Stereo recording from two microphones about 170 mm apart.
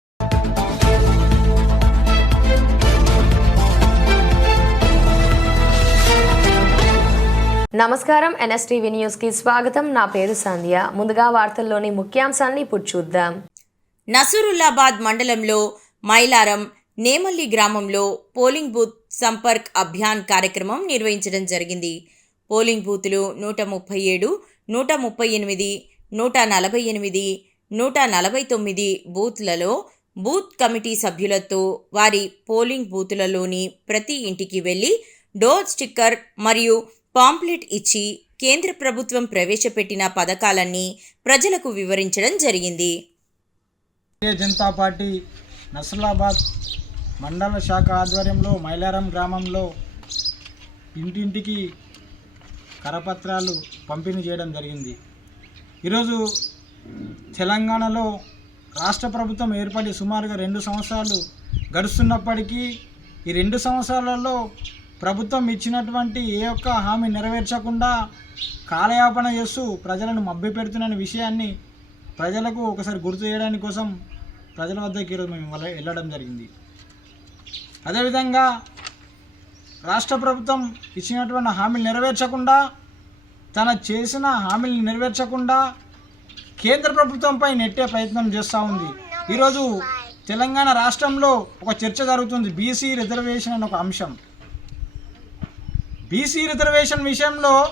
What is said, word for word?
నమస్కారం NSTV news కి స్వాగతం. నా పేరు సంధ్య. ముందుగా వార్తల్లోని ముఖ్యాంశాలను ఇప్పుడు చూద్దాం. నసరుల్లాబాద్ మండలంలో మైలారం నేమల్లి గ్రామంలో పోలింగ్ బూత్ సంపర్క్ అభియాన్ కార్యక్రమం నిర్వహించడం జరిగింది. పోలింగ్ బూతులు నూట ముప్పై ఏడు, నూట ముప్పై ఎనిమిది, నూట నలభై ఎనిమిది, నూట నలభై తొమ్మిది బూత్లలో బూత్ కమిటీ సభ్యులతో వారి పోలింగ్ బూతులలోని ప్రతి ఇంటికి వెళ్ళి డోర్ స్టిక్కర్ మరియు పాంప్లెట్ ఇచ్చి కేంద్ర ప్రభుత్వం ప్రవేశపెట్టిన పథకాలన్నీ ప్రజలకు వివరించడం జరిగింది. భారతీయ జనతా పార్టీ నసరుల్లాబాద్ మండల శాఖ ఆధ్వర్యంలో మైలారం గ్రామంలో ఇంటింటికి కరపత్రాలు పంపిణీ చేయడం జరిగింది. ఈరోజు తెలంగాణలో రాష్ట్ర ప్రభుత్వం ఏర్పడి సుమారుగా రెండు సంవత్సరాలు గడుస్తున్నప్పటికీ ఈ రెండు సంవత్సరాలలో ప్రభుత్వం ఇచ్చినటువంటి ఏ ఒక్క హామీ నెరవేర్చకుండా కాలయాపన చేస్తూ ప్రజలను మభ్యపెడుతున్న విషయాన్ని ప్రజలకు ఒకసారి గుర్తు చేయడానికి కోసం ప్రజల వద్దకు ఈరోజు మేము వెళ్ళడం జరిగింది. అదేవిధంగా రాష్ట్ర ప్రభుత్వం ఇచ్చినటువంటి హామీలు నెరవేర్చకుండా, తన చేసిన హామీలు నెరవేర్చకుండా కేంద్ర ప్రభుత్వంపై నెట్టే ప్రయత్నం చేస్తూ ఉంది. ఈరోజు తెలంగాణ రాష్ట్రంలో ఒక చర్చ జరుగుతుంది, బీసీ రిజర్వేషన్ అనే ఒక అంశం. బీసీ రిజర్వేషన్ విషయంలో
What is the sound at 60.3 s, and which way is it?
A man's voice, 15° left (ahead or behind).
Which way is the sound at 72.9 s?
15° left (ahead or behind).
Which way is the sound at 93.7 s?
20° left (ahead or behind).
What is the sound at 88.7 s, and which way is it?
Speech, 20° right (ahead or behind).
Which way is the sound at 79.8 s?
20° left (ahead or behind).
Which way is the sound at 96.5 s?
Centre (ahead or behind).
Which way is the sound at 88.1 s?
20° left (ahead or behind).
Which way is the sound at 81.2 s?
10° left (ahead or behind).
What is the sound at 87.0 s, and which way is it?
A man's voice, 5° left (ahead or behind).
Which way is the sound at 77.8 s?
15° left (ahead or behind).